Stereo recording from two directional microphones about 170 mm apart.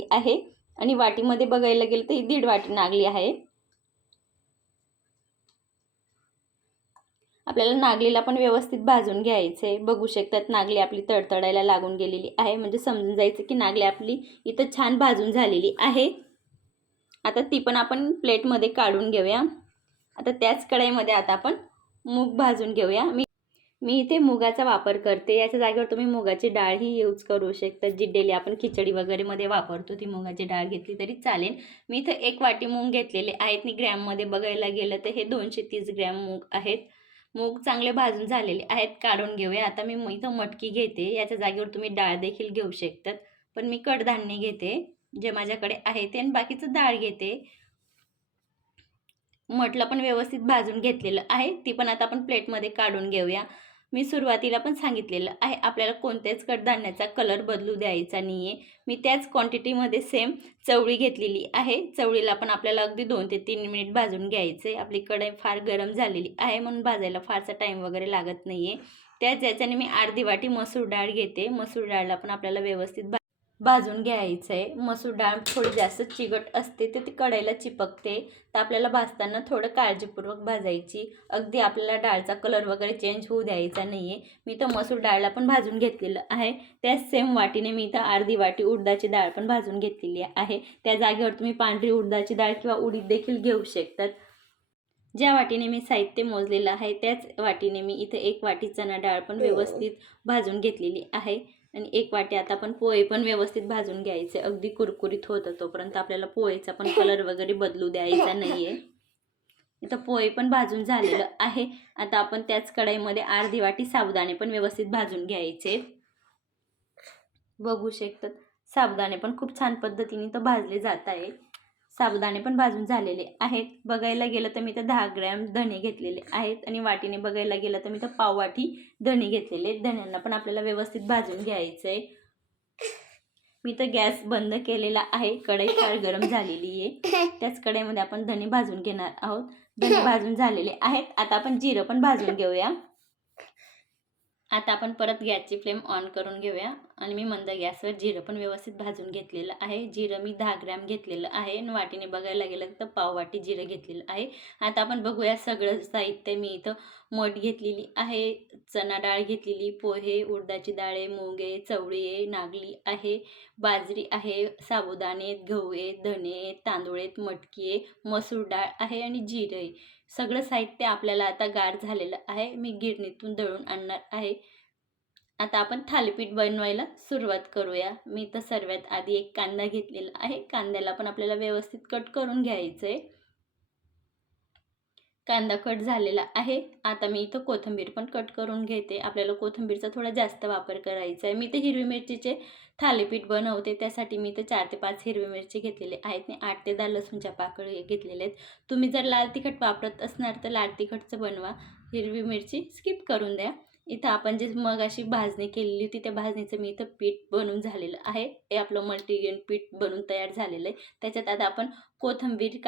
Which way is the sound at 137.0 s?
40° right (ahead or behind).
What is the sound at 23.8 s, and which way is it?
A woman's voice, 25° right (ahead or behind).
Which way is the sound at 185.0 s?
35° right (ahead or behind).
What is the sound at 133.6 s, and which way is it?
A woman's voice, 15° right (ahead or behind).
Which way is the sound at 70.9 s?
35° right (ahead or behind).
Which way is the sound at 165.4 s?
35° right (ahead or behind).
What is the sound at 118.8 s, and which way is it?
A woman's voice, 15° right (ahead or behind).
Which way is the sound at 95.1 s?
35° right (ahead or behind).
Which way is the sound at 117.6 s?
20° right (ahead or behind).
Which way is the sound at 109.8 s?
30° right (ahead or behind).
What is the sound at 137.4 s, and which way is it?
A woman's voice, 20° right (ahead or behind).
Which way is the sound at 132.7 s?
45° right (ahead or behind).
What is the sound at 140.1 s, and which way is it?
A woman's voice, 20° right (ahead or behind).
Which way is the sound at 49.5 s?
35° right (ahead or behind).